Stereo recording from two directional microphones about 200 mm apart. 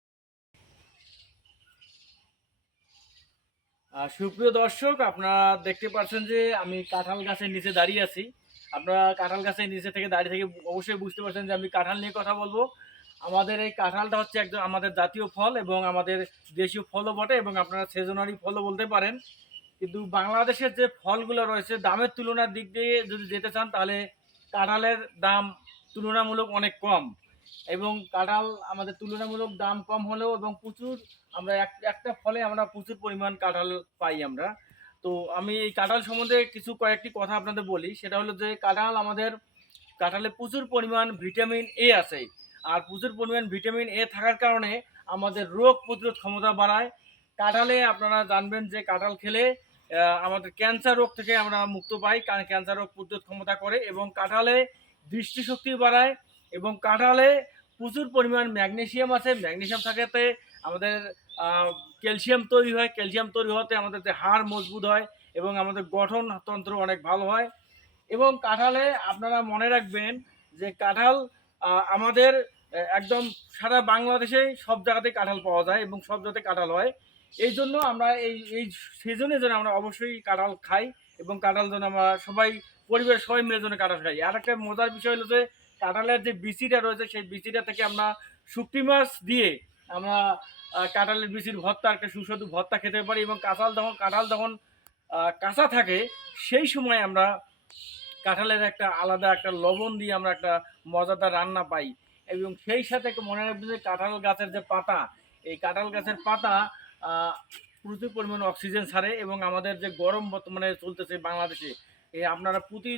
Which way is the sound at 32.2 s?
10° right (ahead or behind).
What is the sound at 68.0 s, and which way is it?
A man's voice, 5° right (ahead or behind).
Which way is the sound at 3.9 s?
20° right (ahead or behind).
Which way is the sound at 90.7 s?
10° right (ahead or behind).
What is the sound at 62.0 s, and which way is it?
A man's voice, 5° right (ahead or behind).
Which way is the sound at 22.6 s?
15° right (ahead or behind).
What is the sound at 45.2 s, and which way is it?
A man's voice, 10° right (ahead or behind).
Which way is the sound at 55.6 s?
10° right (ahead or behind).